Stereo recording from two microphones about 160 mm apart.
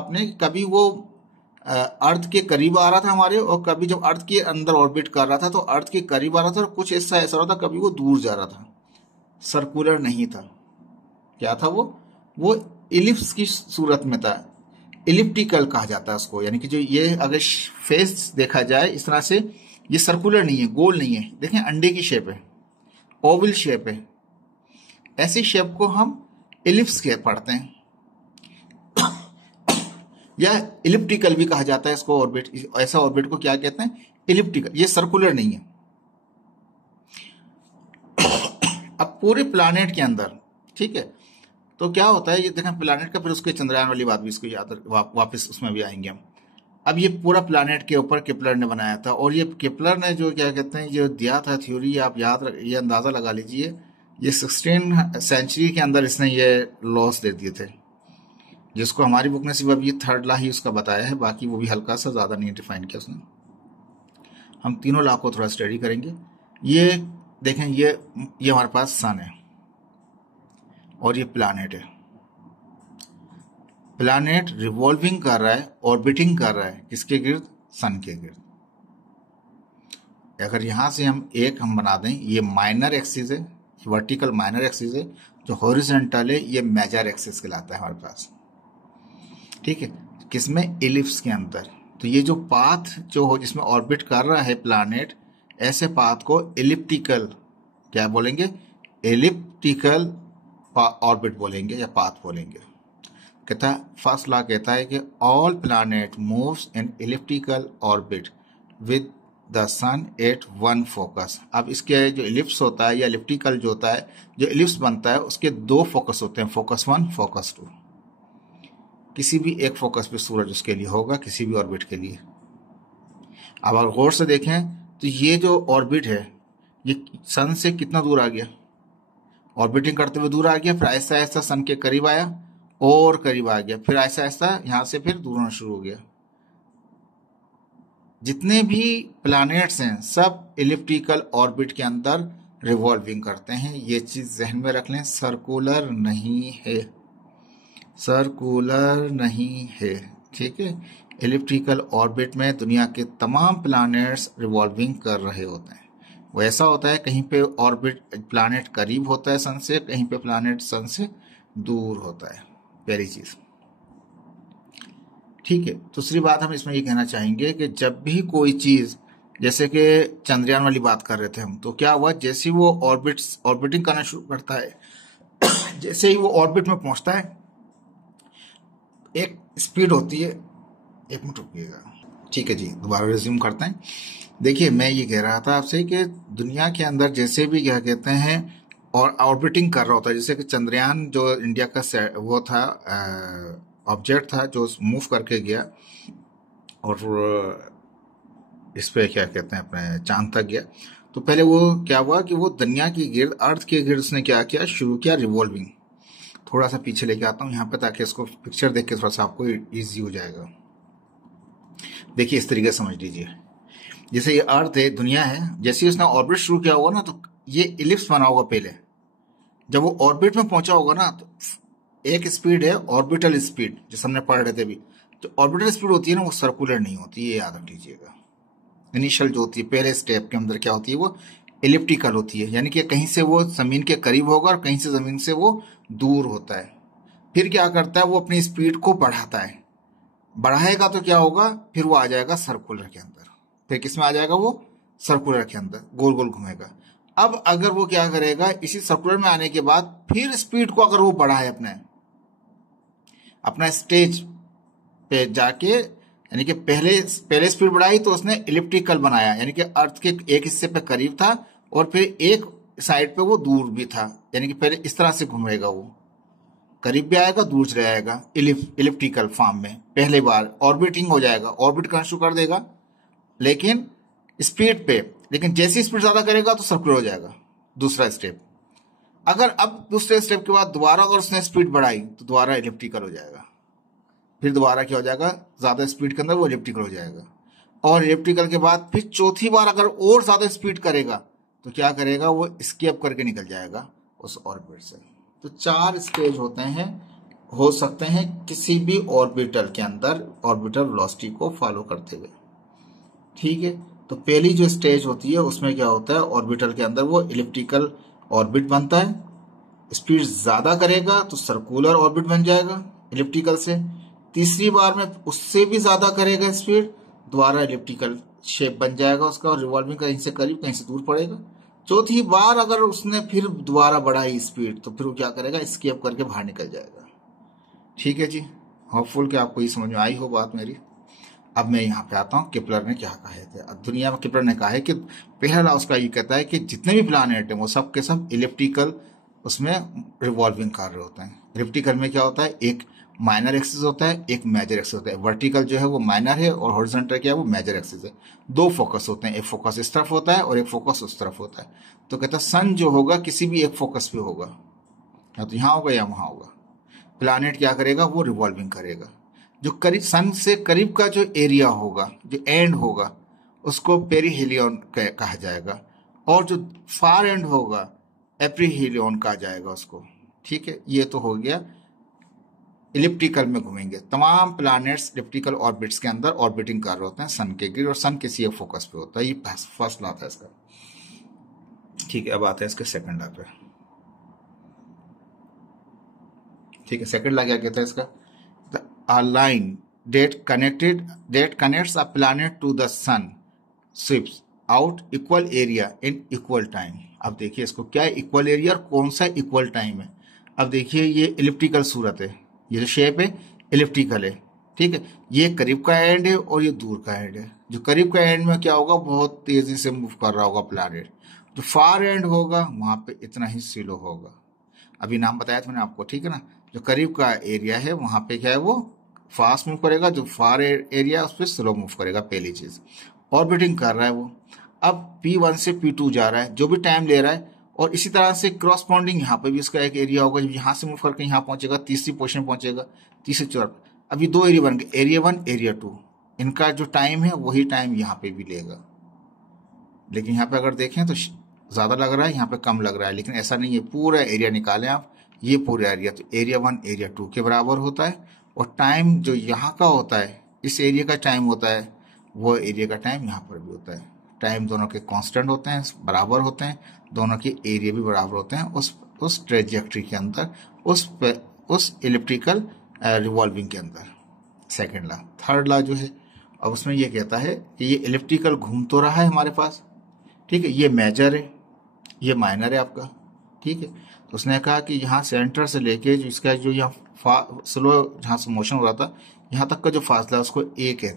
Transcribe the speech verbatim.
आपने, कभी वो अर्थ के करीब आ रहा था हमारे, और कभी जब अर्थ के अंदर ऑर्बिट कर रहा था तो अर्थ के करीब आ रहा था, और कुछ ऐसा ऐसा रहा था कभी वो दूर जा रहा था, सर्कुलर नहीं था। क्या था वो वो इलिप्स की सूरत में था, इलिप्टिकल कहा जाता है उसको। यानी कि जो ये अगर फेस देखा जाए इस तरह से, ये सर्कुलर नहीं है, गोल नहीं है, देखें अंडे की शेप है, ओवल शेप है, ऐसी शेप को हम इलिप्स के पढ़ते हैं, या इलिप्टिकल भी कहा जाता है इसको। ऑर्बिट, ऐसा ऑर्बिट को क्या कहते हैं, इलिप्टिकल। ये सर्कुलर नहीं है। अब पूरे प्लैनेट के अंदर, ठीक है, तो क्या होता है, ये देखें प्लैनेट का, फिर उसके चंद्रयान वाली बात भी इसको याद, वा, वापस उसमें भी आएंगे हम। अब ये पूरा प्लैनेट के ऊपर केपलर ने बनाया था, और ये केपलर ने जो क्या कहते हैं जो दिया था थ्योरी, आप याद ये अंदाजा लगा लीजिए, ये सिक्सटीन सेंचुरी के अंदर इसने ये लॉस दे दिए थे, जिसको हमारी बुक ने सिर्फ अब ये थर्ड लॉ ही उसका बताया है, बाकी वो भी हल्का सा, ज्यादा नहीं डिफाइन किया उसने। हम तीनों लॉ को थोड़ा स्टडी करेंगे। ये देखें, ये ये हमारे पास सन है और ये प्लैनेट है। प्लैनेट रिवॉल्विंग कर रहा है, ऑर्बिटिंग कर रहा है किसके गिर्द, सन के गिर्द। अगर यहां से हम एक हम बना दें, ये माइनर एक्सिस है, वर्टिकल माइनर एक्सिस है, जो हॉरिजॉन्टल है ये मेजर एक्सिस कहलाता है हमारे पास, ठीक है, किसमें, इलिप्स के अंदर। तो ये जो पाथ जो हो जिसमें ऑर्बिट कर रहा है प्लैनेट, ऐसे पाथ को इलिप्टिकल क्या बोलेंगे, इलिप्टिकल ऑर्बिट बोलेंगे या पाथ बोलेंगे। कहता है, फर्स्ट लॉ कहता है कि all planet moves in elliptical orbit with the sun eight one focus. अब इसके जो इलिप्स होता है या इलिप्टिकल जो होता है, जो इलिप्स बनता है उसके दो फोकस होते हैं, फोकस वन, फोकस टू। किसी भी एक फोकस पे सूरज उसके लिए होगा, किसी भी ऑर्बिट के लिए। अब अगर गौर से देखें तो ये जो ऑर्बिट है ये सन से कितना दूर आ गया, ऑर्बिटिंग करते हुए दूर आ गया, फिर ऐसा ऐसा सन के करीब आया और करीब आ गया, फिर ऐसा ऐसा यहां से फिर दूर होना शुरू हो गया। जितने भी प्लैनेट्स हैं सब इलिप्टिकल ऑर्बिट के अंदर रिवॉल्विंग करते हैं। ये चीज जहन में रख लें, सर्कुलर नहीं है, सर्कुलर नहीं है, ठीक है। इलिप्टिकल ऑर्बिट में दुनिया के तमाम प्लैनेट्स रिवॉल्विंग कर रहे होते हैं। वो ऐसा होता है, कहीं पे ऑर्बिट प्लैनेट करीब होता है सन से, कहीं पे प्लैनेट सन से दूर होता है, पहली चीज, ठीक है। दूसरी बात हम इसमें ये कहना चाहेंगे कि जब भी कोई चीज, जैसे कि चंद्रयान वाली बात कर रहे थे हम, तो क्या हुआ, जैसे ही वो ऑर्बिट ऑर्बिटिंग करना शुरू करता है, जैसे ही वो ऑर्बिट में पहुंचता है, एक स्पीड होती है, एक मिनट रुकिएगा, ठीक है जी, दोबारा रिज्यूम करते हैं। देखिए, मैं ये कह रहा था आपसे कि दुनिया के अंदर जैसे भी क्या कहते हैं और ऑर्बिटिंग कर रहा होता है, जैसे कि चंद्रयान जो इंडिया का वो था ऑब्जेक्ट था जो मूव करके गया और इस पे क्या कहते हैं अपने चांद तक गया, तो पहले वो क्या हुआ कि वो दुनिया की गिर्द, अर्थ के गिर्द उसने क्या किया, शुरू किया रिवॉल्विंग। थोड़ा सा पीछे लेके आता हूँ यहाँ पे ताकि इसको पिक्चर देख के थोड़ा सा आपको इजी हो जाएगा। देखिए, इस तरीके से समझ लीजिए, जैसे ये अर्थ है, दुनिया है, जैसे ही उसने ऑर्बिट शुरू किया होगा ना, तो ये इलिप्स बना होगा पहले। जब वो ऑर्बिट में पहुंचा होगा ना, तो एक स्पीड है ऑर्बिटल स्पीड, जिस हमने पढ़ रहे थे अभी, तो ऑर्बिटल स्पीड होती है ना, वो सर्कुलर नहीं होती, ये याद रख लीजिएगा। इनिशियल जो होती है पहले स्टेप के अंदर क्या होती है, वो इलिप्टिकल होती है, यानी कि कहीं से वो जमीन के करीब होगा और कहीं से जमीन से वो दूर होता है। फिर क्या करता है, वो अपनी स्पीड को बढ़ाता है, बढ़ाएगा तो क्या होगा, फिर वो आ जाएगा सर्कुलर के अंदर, फिर किसमें आ जाएगा, वो सर्कुलर के अंदर गोल गोल घूमेगा। अब अगर वो क्या करेगा, इसी सर्कुलर में आने के बाद फिर स्पीड को अगर वो बढ़ाए अपने, अपना स्टेज पे जाके, यानी कि पहले पहले स्पीड बढ़ाई तो उसने इलिप्टिकल बनाया, यानी कि अर्थ के एक हिस्से पे करीब था और फिर एक साइड पे वो दूर भी था, यानी कि पहले इस तरह से घूमेगा, वो करीब भी आएगा दूर चले जाएगा इलिप इलिप्टिकल फॉर्म में। पहले बार ऑर्बिटिंग हो जाएगा, ऑर्बिट करना शुरू कर देगा लेकिन स्पीड पे, लेकिन जैसी स्पीड ज्यादा करेगा तो सर्कुलर हो जाएगा दूसरा स्टेप। अगर अब दूसरे स्टेप के बाद दोबारा और उसने स्पीड बढ़ाई तो दोबारा इलिप्टिकल हो जाएगा, फिर दोबारा क्या हो जाएगा, ज्यादा स्पीड के अंदर वो इलिप्टिकल हो जाएगा। और इलिप्टिकल के बाद फिर चौथी बार अगर और ज्यादा स्पीड करेगा तो क्या करेगा, वो एस्केप करके निकल जाएगा उस ऑर्बिट से। तो चार स्टेज होते हैं, हो सकते हैं किसी भी ऑर्बिटल के अंदर ऑर्बिटल वेलोसिटी को फॉलो करते हुए। ठीक है, तो पहली जो स्टेज होती है उसमें क्या होता है, ऑर्बिटल के अंदर वो इलिप्टिकल ऑर्बिट बनता है, स्पीड ज्यादा करेगा तो सर्कुलर ऑर्बिट बन जाएगा इलिप्टिकल से। तीसरी बार में उससे भी ज्यादा करेगा स्पीड, दोबारा इलिप्टिकल शेप बन जाएगा उसका और रिवॉल्विंग कहीं से करीब कहीं से दूर पड़ेगा। चौथी बार अगर उसने फिर दोबारा बढ़ाई स्पीड तो फिर वो क्या करेगा, एस्केप करके बाहर निकल जाएगा। ठीक है जी, होपफुल कि आपको ये समझ में आई हो बात मेरी। अब मैं यहाँ पे आता हूँ, केपलर ने क्या कहा है। अब दुनिया में केपलर ने कहा है कि पहला उसका ये कहता है कि जितने भी प्लैनेट हैं वो सब के सब इलिप्टिकल उसमें रिवॉल्विंग कर रहे होते हैं। इलिप्टिकल में क्या होता है, एक माइनर एक्सिस होता है, एक मेजर एक्सिस होता है। वर्टिकल जो है वो माइनर है और हॉरिजॉन्टल क्या है, वो मेजर एक्सिस है। दो फोकस होते हैं, एक फोकस इस तरफ होता है और एक फोकस उस तरफ होता है। तो कहता है सन जो होगा किसी भी एक फोकस पे होगा, या तो यहाँ होगा या वहां होगा। प्लैनेट क्या करेगा, वो रिवॉल्विंग करेगा। जो करीब सन से करीब का जो एरिया होगा, जो एंड होगा, उसको पेरीहेलियन कहा जाएगा और जो फार एंड होगा एपरीहेलियन कहा जाएगा उसको। ठीक है, ये तो हो गया इलिप्टिकल में घूमेंगे। तमाम प्लैनेट्स इलिप्टिकल ऑर्बिट्स के अंदर ऑर्बिटिंग कर रहे होते हैं सन के गिर, और सन किसी एक फोकस पे होता है। ये फर्स्ट लॉ था इसका। ठीक है, अब आता है इसके सेकंड लॉ पे। ठीक है, सेकंड लॉ क्या कहता है इसका, a line that connected that connects a planet to the sun sweeps out equal area in equal time। अब देखिए इसको क्या है, इक्वल एरिया और कौन सा इक्वल टाइम है। अब देखिए ये इलिप्टिकल सूरत है, ये जो शेप है इलिप्टिकल है। ठीक है, ये करीब का एंड है और ये दूर का एंड है। जो करीब का एंड में क्या होगा, बहुत तेजी से मूव कर रहा होगा प्लैनेट। जो फार एंड होगा वहां पे इतना ही स्लो होगा। अभी नाम बताया था मैंने आपको, ठीक है ना। जो करीब का एरिया है वहां पे क्या है, वो फास्ट मूव करेगा, जो फार एरिया उस पर स्लो मूव करेगा। पहली चीज ऑर्बिटिंग कर रहा है वो। अब पी वन से पी टू जा रहा है, जो भी टाइम ले रहा है, और इसी तरह से क्रॉसपॉन्डिंग यहाँ पे भी इसका एक एरिया होगा। जब यहाँ से मूव करके यहाँ पहुंचेगा, तीसरी पोजीशन पहुंचेगा, तीसरी चौथ। अभी दो एरिया बन गए, एरिया वन एरिया टू। इनका जो टाइम है वही टाइम यहाँ पे भी लेगा। लेकिन यहाँ पे अगर देखें तो ज्यादा लग रहा है, यहाँ पे कम लग रहा है, लेकिन ऐसा नहीं है। पूरा एरिया निकालें आप, ये पूरा एरिया, तो एरिया वन एरिया टू के बराबर होता है। और टाइम जो यहाँ का होता है, इस एरिया का टाइम होता है, वो एरिया का टाइम यहाँ पर भी होता है। टाइम दोनों के कांस्टेंट होते हैं, बराबर होते हैं, दोनों के एरिया भी बराबर होते हैं उस उस ट्रेजेक्ट्री के अंदर, उस उस इलिप्टिकल रिवॉल्विंग के अंदर। Second law. थर्ड लॉ जो है, अब उसमें ये कहता है कि ये इलिप्टिकल घूम तो रहा है हमारे पास, ठीक है, ये मेजर है, ये माइनर है आपका, ठीक है। तो उसने कहा कि यहाँ सेंटर से लेके जो इसका जो यहाँ स्लो जहाँ से मोशन हो रहा था यहाँ तक का जो फासला उसको ए कहते हैं।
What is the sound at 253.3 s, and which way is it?
Speech, 55° right (ahead or behind).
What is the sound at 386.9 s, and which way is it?
Speech, 40° right (ahead or behind).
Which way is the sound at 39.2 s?
75° right (ahead or behind).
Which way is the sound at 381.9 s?
55° right (ahead or behind).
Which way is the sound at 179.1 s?
50° right (ahead or behind).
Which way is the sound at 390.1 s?
60° right (ahead or behind).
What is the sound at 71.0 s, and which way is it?
Speech, 55° right (ahead or behind).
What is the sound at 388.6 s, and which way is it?
Speech, 55° right (ahead or behind).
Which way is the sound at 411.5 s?
70° right (ahead or behind).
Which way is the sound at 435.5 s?
60° right (ahead or behind).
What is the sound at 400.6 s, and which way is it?
Speech, 65° right (ahead or behind).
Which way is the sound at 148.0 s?
65° right (ahead or behind).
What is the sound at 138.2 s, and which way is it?
A man's voice, 55° right (ahead or behind).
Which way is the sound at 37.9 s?
50° right (ahead or behind).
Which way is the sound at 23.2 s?
55° right (ahead or behind).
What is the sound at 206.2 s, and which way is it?
Speech, 60° right (ahead or behind).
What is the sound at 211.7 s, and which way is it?
Speech, 55° right (ahead or behind).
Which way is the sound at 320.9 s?
35° right (ahead or behind).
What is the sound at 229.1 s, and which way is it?
Speech, 55° right (ahead or behind).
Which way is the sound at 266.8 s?
55° right (ahead or behind).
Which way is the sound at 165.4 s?
70° right (ahead or behind).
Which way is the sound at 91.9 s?
60° right (ahead or behind).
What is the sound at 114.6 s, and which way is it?
Speech, 55° right (ahead or behind).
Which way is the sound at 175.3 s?
20° right (ahead or behind).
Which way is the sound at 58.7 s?
65° right (ahead or behind).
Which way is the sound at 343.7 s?
50° right (ahead or behind).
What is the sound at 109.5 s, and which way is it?
Speech, 45° right (ahead or behind).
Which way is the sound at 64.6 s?
65° right (ahead or behind).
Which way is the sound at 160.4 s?
55° right (ahead or behind).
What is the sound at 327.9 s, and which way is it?
A man's voice, 50° right (ahead or behind).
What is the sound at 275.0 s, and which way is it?
A man's voice, 55° right (ahead or behind).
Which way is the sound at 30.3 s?
55° right (ahead or behind).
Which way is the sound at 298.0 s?
35° right (ahead or behind).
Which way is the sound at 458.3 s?
55° right (ahead or behind).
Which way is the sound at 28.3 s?
50° right (ahead or behind).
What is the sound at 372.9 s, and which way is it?
A man's voice, 50° right (ahead or behind).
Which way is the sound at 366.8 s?
60° right (ahead or behind).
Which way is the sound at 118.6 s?
50° right (ahead or behind).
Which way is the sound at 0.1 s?
40° right (ahead or behind).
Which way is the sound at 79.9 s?
55° right (ahead or behind).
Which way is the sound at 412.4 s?
65° right (ahead or behind).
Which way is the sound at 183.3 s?
60° right (ahead or behind).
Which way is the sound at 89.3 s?
45° right (ahead or behind).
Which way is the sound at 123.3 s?
55° right (ahead or behind).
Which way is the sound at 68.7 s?
55° right (ahead or behind).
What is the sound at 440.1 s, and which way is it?
A man's voice, 60° right (ahead or behind).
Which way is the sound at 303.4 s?
35° right (ahead or behind).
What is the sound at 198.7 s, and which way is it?
Speech, 65° right (ahead or behind).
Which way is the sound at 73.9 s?
55° right (ahead or behind).